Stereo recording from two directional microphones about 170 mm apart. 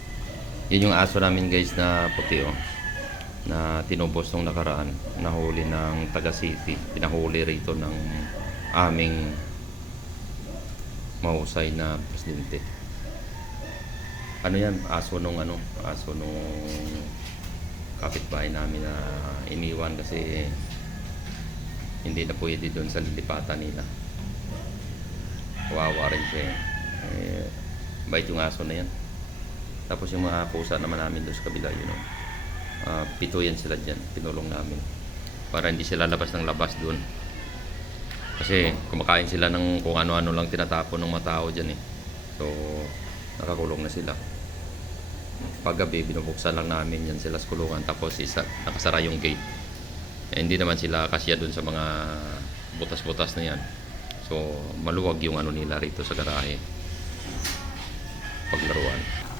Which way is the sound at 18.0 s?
15° right (ahead or behind).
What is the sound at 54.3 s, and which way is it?
Speech, 5° left (ahead or behind).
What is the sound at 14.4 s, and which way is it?
Speech, 15° right (ahead or behind).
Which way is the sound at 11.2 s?
20° right (ahead or behind).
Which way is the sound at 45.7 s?
15° right (ahead or behind).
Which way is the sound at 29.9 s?
15° right (ahead or behind).